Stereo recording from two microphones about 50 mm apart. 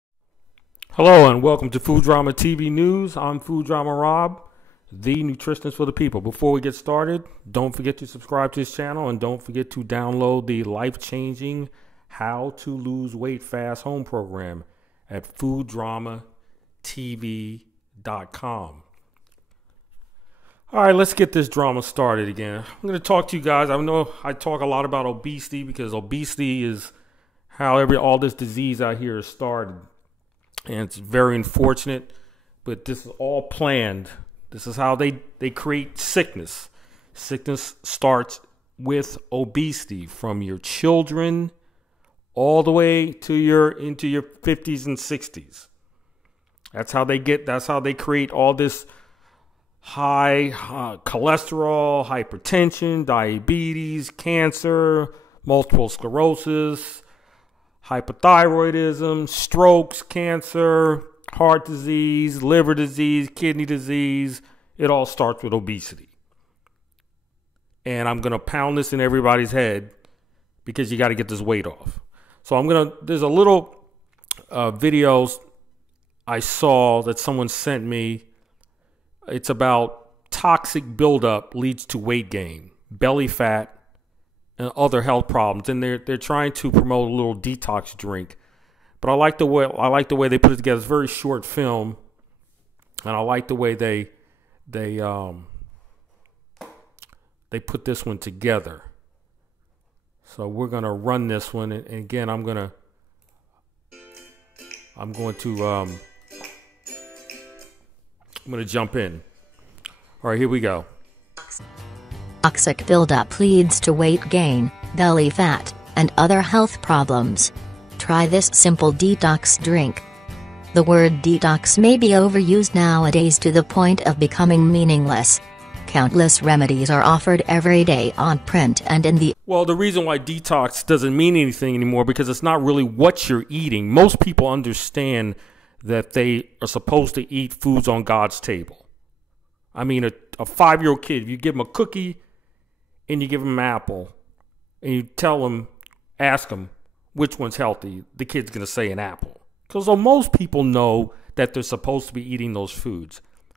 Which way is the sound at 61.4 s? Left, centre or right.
Left.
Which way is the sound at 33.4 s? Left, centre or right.
Left.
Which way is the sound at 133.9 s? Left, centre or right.
Right.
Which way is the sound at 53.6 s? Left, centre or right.
Centre.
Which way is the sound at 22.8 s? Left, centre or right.
Centre.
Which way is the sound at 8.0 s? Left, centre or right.
Right.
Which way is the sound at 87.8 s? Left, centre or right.
Left.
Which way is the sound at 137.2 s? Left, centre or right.
Right.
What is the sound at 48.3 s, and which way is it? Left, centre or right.
Speech, left.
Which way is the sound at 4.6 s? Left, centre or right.
Left.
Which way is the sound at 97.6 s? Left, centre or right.
Right.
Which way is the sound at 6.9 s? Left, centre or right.
Right.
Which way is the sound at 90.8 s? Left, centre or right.
Right.